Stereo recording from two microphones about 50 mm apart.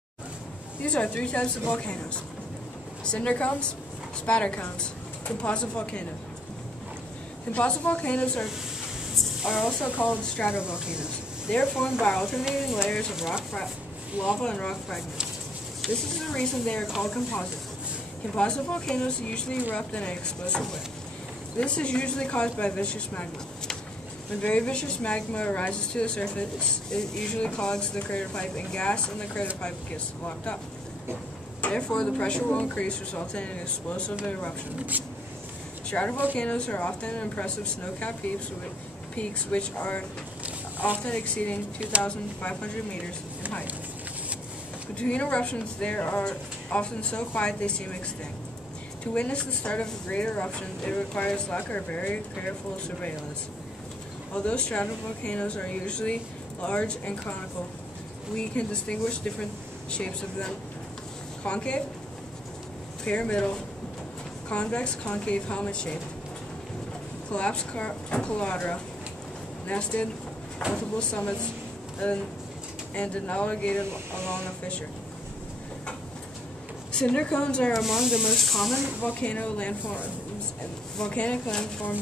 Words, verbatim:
These are three types of volcanoes: cinder cones, spatter cones, composite volcanoes. Composite volcanoes are, are also called stratovolcanoes. They are formed by alternating layers of rock lava and rock fragments. This is the reason they are called composite. Composite volcanoes usually erupt in an explosive way. This is usually caused by viscous magma. When very viscous magma rises to the surface, it usually clogs the crater pipe and gas in the crater pipe gets locked up. Therefore, the pressure will increase, resulting in an explosive eruption. Stratovolcanoes are often impressive snow-capped peaks, peaks which are often exceeding two thousand five hundred meters in height. Between eruptions, they are often so quiet they seem extinct. To witness the start of a great eruption, it requires luck or very careful surveillance. Although stratovolcanoes are usually large and conical, we can distinguish different shapes of them: concave, pyramidal, convex concave helmet shape, collapsed caldera, nested, multiple summits, and, and an elongated along a fissure. Cinder cones are among the most common volcano landforms, volcanic landforms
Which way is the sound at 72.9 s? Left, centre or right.
Left.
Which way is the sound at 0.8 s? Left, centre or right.
Left.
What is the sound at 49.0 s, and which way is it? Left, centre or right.
A woman's voice, left.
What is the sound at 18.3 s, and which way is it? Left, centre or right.
Speech, left.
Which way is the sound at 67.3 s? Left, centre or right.
Left.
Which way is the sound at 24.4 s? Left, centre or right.
Left.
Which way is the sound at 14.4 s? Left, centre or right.
Centre.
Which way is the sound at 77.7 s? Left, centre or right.
Centre.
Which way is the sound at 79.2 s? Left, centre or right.
Left.